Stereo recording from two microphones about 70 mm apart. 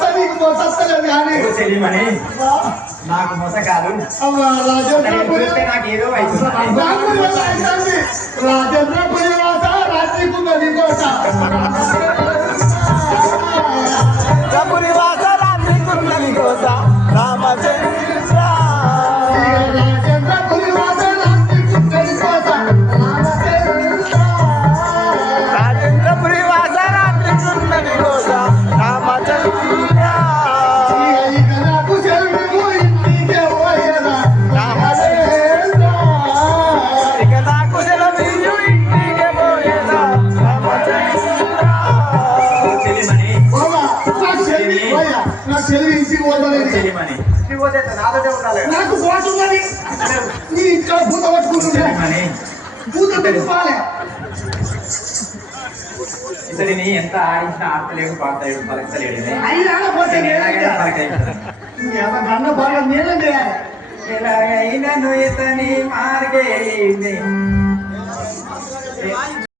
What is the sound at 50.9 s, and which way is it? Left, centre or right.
Speech, right.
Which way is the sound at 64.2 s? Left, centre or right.
Right.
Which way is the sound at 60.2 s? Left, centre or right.
Right.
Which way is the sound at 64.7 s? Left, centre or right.
Right.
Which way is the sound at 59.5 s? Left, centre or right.
Centre.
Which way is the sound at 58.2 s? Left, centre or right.
Right.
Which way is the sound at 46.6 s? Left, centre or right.
Right.